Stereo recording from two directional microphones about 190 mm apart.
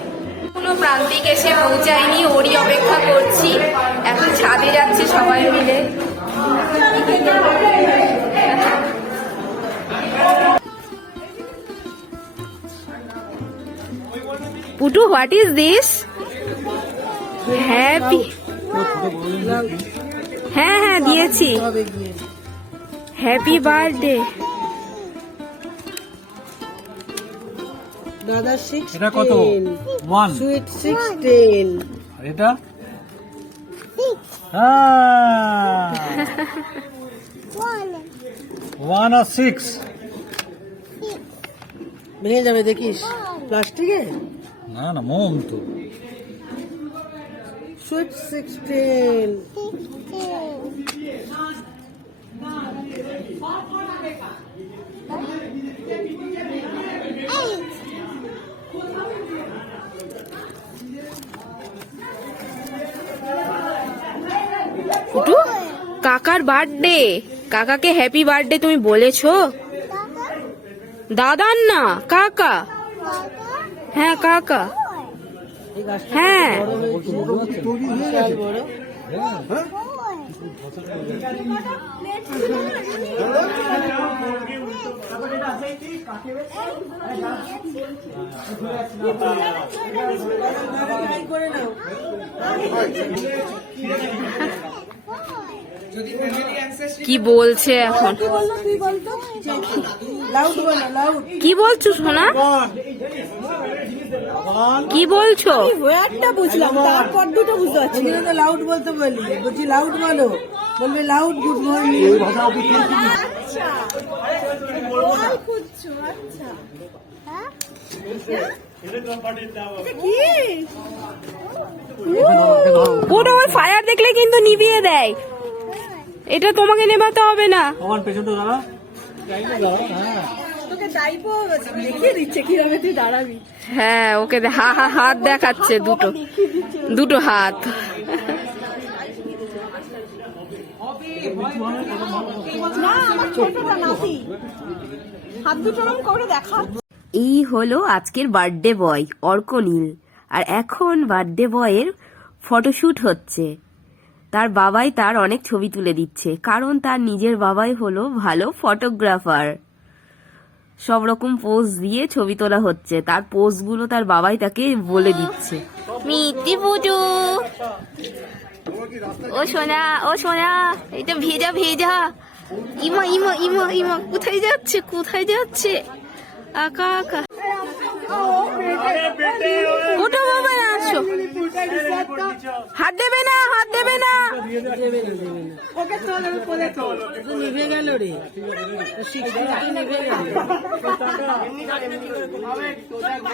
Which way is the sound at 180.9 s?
Centre (ahead or behind).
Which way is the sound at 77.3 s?
50° left (ahead or behind).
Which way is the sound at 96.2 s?
60° right (ahead or behind).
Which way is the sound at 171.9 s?
Centre (ahead or behind).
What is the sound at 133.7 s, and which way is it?
Speech, 5° right (ahead or behind).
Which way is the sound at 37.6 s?
Centre (ahead or behind).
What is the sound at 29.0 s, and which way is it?
Speech, 10° left (ahead or behind).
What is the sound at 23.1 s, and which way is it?
Speech, 10° right (ahead or behind).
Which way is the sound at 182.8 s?
15° right (ahead or behind).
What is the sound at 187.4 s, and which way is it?
Speech, 75° right (ahead or behind).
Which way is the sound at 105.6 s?
30° left (ahead or behind).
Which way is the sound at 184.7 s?
70° right (ahead or behind).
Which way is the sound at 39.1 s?
45° left (ahead or behind).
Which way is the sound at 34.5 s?
10° left (ahead or behind).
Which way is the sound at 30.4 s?
50° left (ahead or behind).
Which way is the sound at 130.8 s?
65° left (ahead or behind).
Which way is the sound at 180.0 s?
20° right (ahead or behind).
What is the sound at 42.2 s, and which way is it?
Speech, 30° left (ahead or behind).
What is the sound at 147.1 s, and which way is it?
A woman's voice, 15° left (ahead or behind).